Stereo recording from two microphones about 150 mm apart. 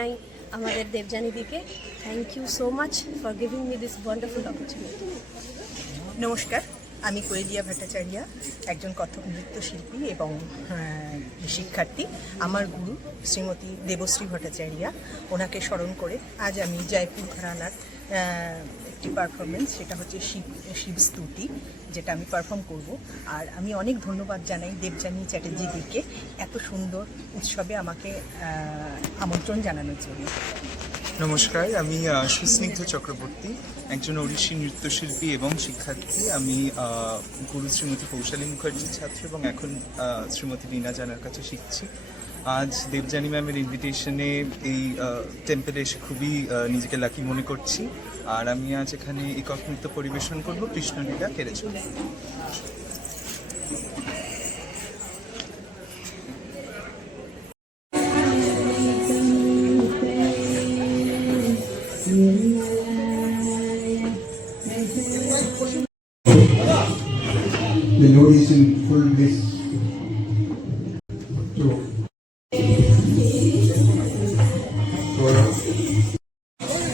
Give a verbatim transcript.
আমাদের দেবযানী দিকে thank you so much for giving me this wonderful opportunity. নমস্কার, আমি কোয়েলিয়া ভট্টাচার্য, একজন কত্থক নৃত্যশিল্পী এবং শিক্ষার্থী। আমার গুরু শ্রীমতী দেবশ্রী ভট্টাচার্য, ওনাকে স্মরণ করে আজ আমি জয়পুর ঘরানার একটি পারফরমেন্স, সেটা হচ্ছে শিব শিবস্তুতি, যেটা আমি পারফর্ম করব। আর আমি অনেক ধন্যবাদ জানাই দেবযানী চ্যাটার্জিদিকে এত সুন্দর উৎসবে আমাকে আমন্ত্রণ জানানোর জন্য। নমস্কার, আমি সুস্নিগ্ধ চক্রবর্তী, একজন ওড়িশি নৃত্যশিল্পী এবং শিক্ষার্থী। আমি গুরু শ্রীমতী কৌশালী মুখার্জির ছাত্র এবং এখন শ্রীমতী রিনা জানার কাছে শিখছি। আজ দেবযানী ম্যামের ইনভিটেশনে এই টেম্পলে এসে খুবই নিজেকে লাকি মনে করছি। আর আমি আজ এখানে একক নৃত্য পরিবেশন করব Krishna Leela কেড়েচলে। The Lord is in full bliss. So, so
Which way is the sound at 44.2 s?
10° left (ahead or behind).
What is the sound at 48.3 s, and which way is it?
Speech, 5° left (ahead or behind).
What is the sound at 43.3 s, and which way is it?
Speech, 5° left (ahead or behind).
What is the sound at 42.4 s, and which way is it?
A man's voice, 5° left (ahead or behind).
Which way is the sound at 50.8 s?
5° left (ahead or behind).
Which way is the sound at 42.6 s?
25° left (ahead or behind).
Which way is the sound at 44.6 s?
Centre (ahead or behind).